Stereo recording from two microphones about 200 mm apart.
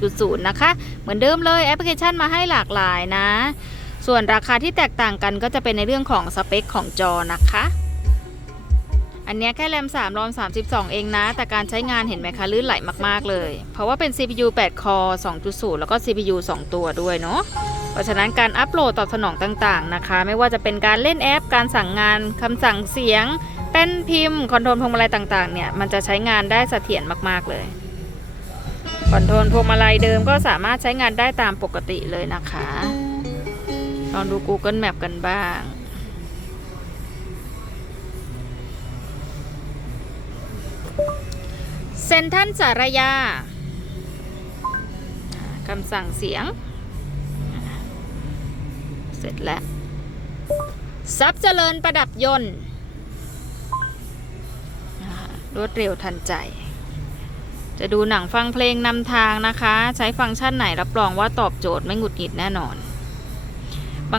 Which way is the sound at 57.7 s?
5° right (ahead or behind).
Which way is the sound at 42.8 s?
5° left (ahead or behind).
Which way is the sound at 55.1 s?
5° right (ahead or behind).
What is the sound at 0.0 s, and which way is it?
Speech, 5° left (ahead or behind).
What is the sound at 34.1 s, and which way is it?
A woman's voice, centre (ahead or behind).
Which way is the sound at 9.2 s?
5° left (ahead or behind).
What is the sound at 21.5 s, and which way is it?
A woman's voice, 10° right (ahead or behind).